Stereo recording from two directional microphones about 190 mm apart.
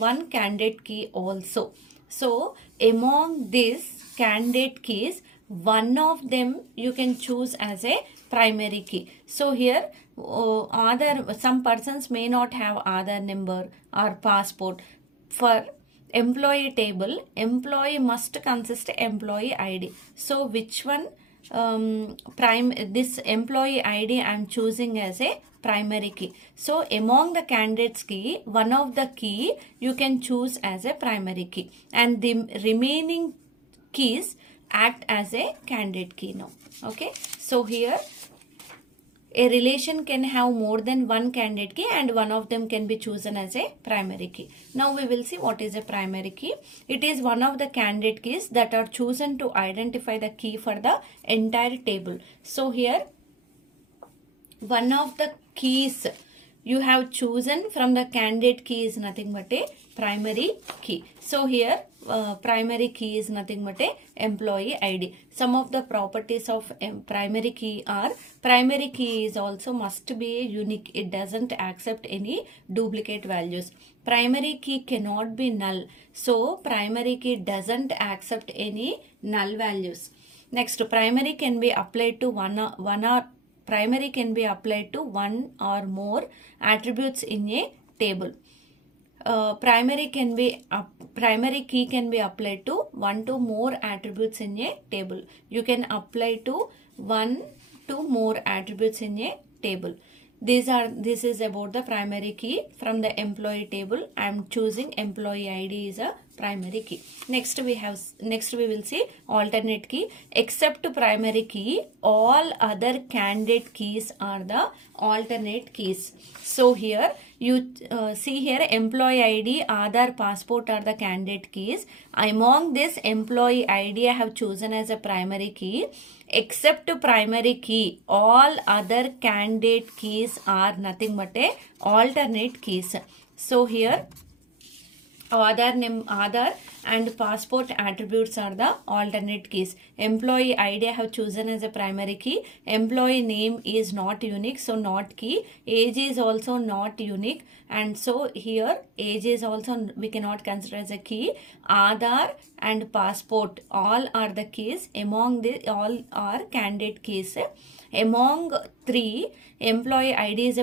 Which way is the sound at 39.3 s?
35° right (ahead or behind).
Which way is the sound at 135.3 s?
40° right (ahead or behind).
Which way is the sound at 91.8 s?
40° right (ahead or behind).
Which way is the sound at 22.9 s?
40° right (ahead or behind).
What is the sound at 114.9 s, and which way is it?
A woman's voice, 40° right (ahead or behind).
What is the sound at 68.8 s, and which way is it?
A woman's voice, 40° right (ahead or behind).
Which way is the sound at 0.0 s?
40° right (ahead or behind).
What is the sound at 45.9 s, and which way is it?
A woman's voice, 40° right (ahead or behind).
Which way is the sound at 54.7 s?
40° right (ahead or behind).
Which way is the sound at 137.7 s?
40° right (ahead or behind).